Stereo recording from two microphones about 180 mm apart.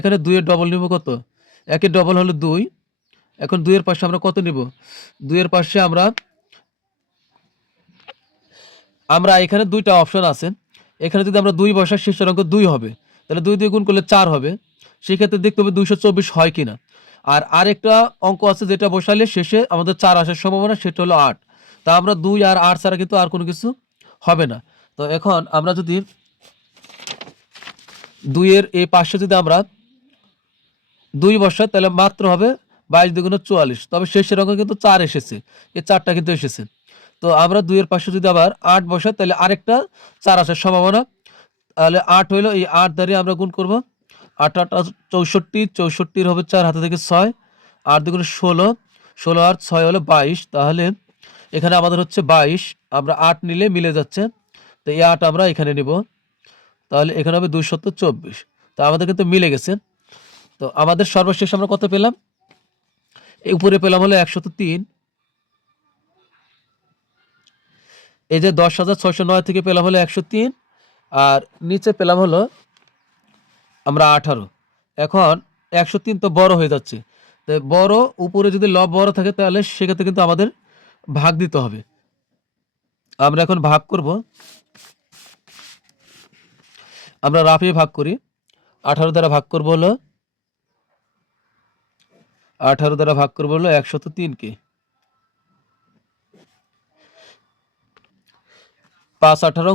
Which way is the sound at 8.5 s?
30° left (ahead or behind).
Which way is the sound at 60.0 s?
45° left (ahead or behind).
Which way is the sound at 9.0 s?
40° left (ahead or behind).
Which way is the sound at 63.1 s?
45° left (ahead or behind).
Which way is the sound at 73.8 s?
40° left (ahead or behind).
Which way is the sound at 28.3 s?
45° left (ahead or behind).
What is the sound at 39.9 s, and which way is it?
Speech, 45° left (ahead or behind).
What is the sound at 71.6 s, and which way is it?
Speech, 20° left (ahead or behind).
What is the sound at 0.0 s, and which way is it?
Speech, 45° left (ahead or behind).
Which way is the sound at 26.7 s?
40° right (ahead or behind).